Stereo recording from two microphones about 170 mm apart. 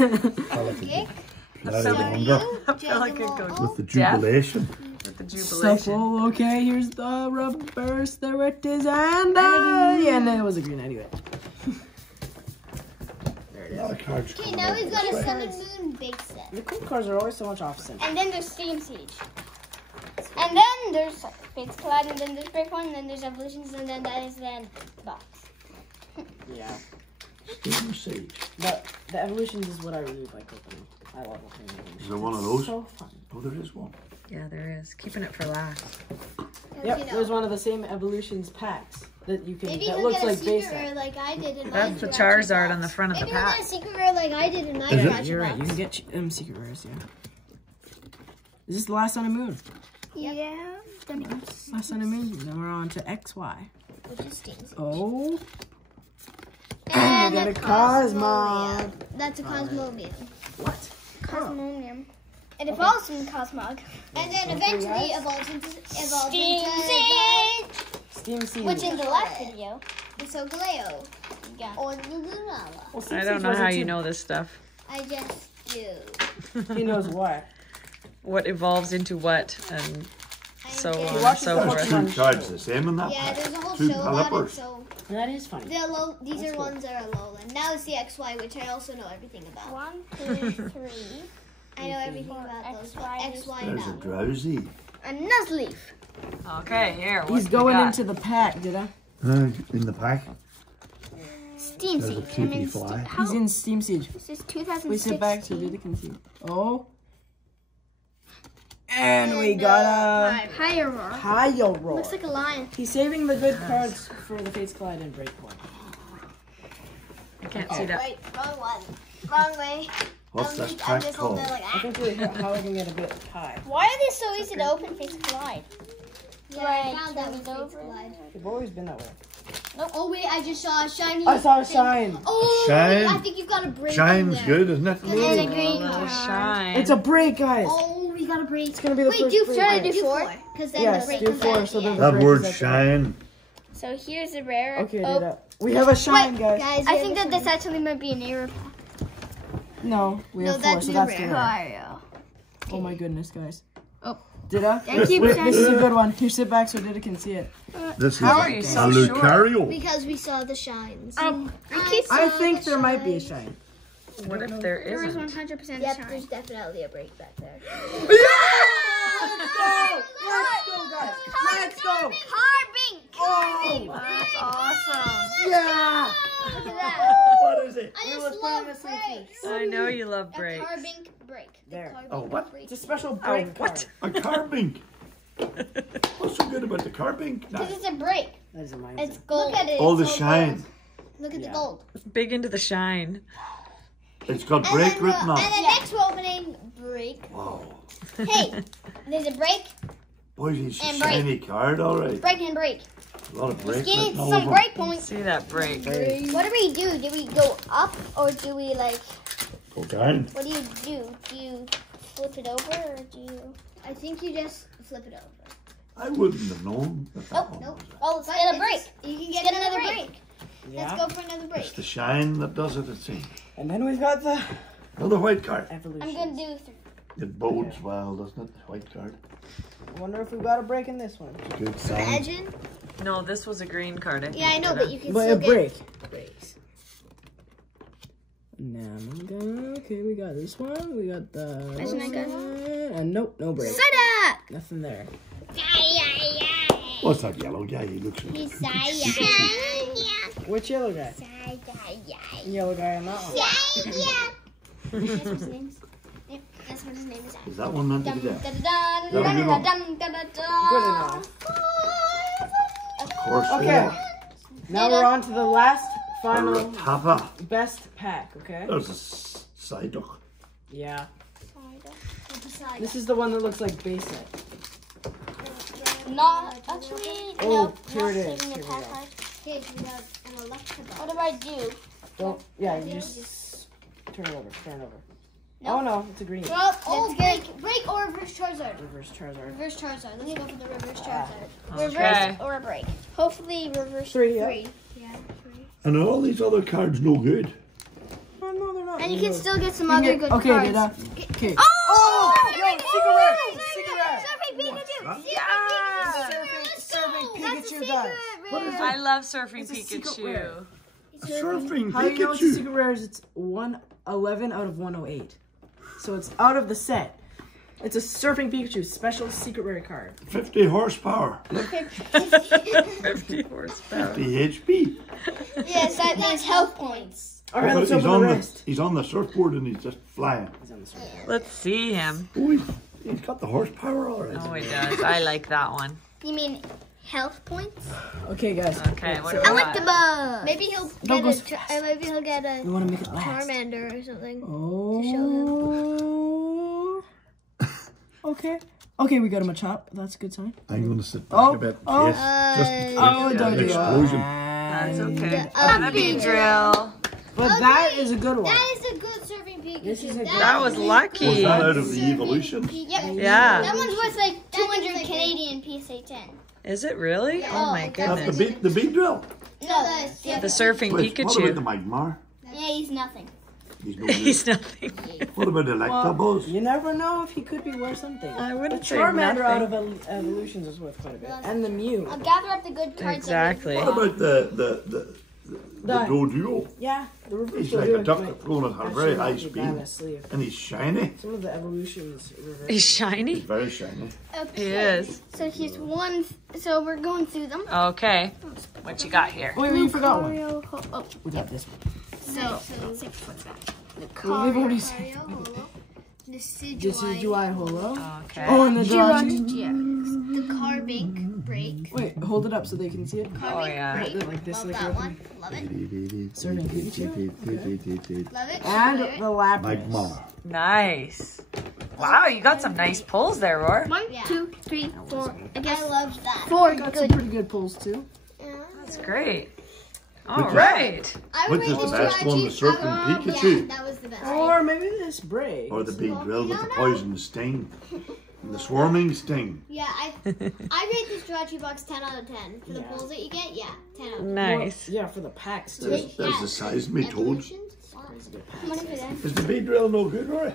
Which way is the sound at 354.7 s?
Centre (ahead or behind).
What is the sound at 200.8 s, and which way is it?
A child's voice, centre (ahead or behind).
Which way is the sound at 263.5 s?
5° left (ahead or behind).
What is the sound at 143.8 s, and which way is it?
A woman's voice, centre (ahead or behind).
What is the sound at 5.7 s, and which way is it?
A child's voice, 5° left (ahead or behind).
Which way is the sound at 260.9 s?
Centre (ahead or behind).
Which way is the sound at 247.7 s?
Centre (ahead or behind).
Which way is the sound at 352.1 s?
60° left (ahead or behind).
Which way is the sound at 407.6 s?
5° left (ahead or behind).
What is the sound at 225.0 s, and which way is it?
A woman's voice, centre (ahead or behind).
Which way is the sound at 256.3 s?
Centre (ahead or behind).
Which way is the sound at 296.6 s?
20° right (ahead or behind).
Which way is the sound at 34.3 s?
10° left (ahead or behind).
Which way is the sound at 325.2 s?
10° left (ahead or behind).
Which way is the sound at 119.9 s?
Centre (ahead or behind).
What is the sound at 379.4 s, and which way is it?
A woman's voice, 5° left (ahead or behind).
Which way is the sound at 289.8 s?
25° left (ahead or behind).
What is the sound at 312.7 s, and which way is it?
Speech, 20° left (ahead or behind).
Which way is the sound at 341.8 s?
60° left (ahead or behind).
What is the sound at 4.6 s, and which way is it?
A child's voice, 20° right (ahead or behind).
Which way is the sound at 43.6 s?
35° left (ahead or behind).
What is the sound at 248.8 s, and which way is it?
A child's voice, centre (ahead or behind).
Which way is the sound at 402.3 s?
5° left (ahead or behind).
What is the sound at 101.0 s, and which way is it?
Vehicle, 5° left (ahead or behind).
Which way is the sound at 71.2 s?
Centre (ahead or behind).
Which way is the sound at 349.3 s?
30° left (ahead or behind).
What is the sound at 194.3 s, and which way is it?
A child's voice, centre (ahead or behind).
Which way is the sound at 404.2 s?
5° left (ahead or behind).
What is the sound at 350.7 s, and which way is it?
Speech, 20° right (ahead or behind).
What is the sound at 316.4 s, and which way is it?
Speech, 20° left (ahead or behind).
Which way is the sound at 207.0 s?
20° right (ahead or behind).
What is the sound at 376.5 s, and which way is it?
Speech, 5° left (ahead or behind).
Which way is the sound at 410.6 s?
55° left (ahead or behind).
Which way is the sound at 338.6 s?
5° left (ahead or behind).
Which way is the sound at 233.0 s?
10° left (ahead or behind).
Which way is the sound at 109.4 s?
Centre (ahead or behind).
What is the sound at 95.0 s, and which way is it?
A woman's voice, centre (ahead or behind).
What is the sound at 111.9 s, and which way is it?
Speech, centre (ahead or behind).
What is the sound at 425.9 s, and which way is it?
Speech, 40° left (ahead or behind).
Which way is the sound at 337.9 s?
15° left (ahead or behind).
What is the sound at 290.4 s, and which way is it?
A child's voice, 5° left (ahead or behind).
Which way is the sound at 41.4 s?
20° left (ahead or behind).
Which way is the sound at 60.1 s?
Centre (ahead or behind).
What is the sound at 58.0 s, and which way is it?
A child's voice, 5° left (ahead or behind).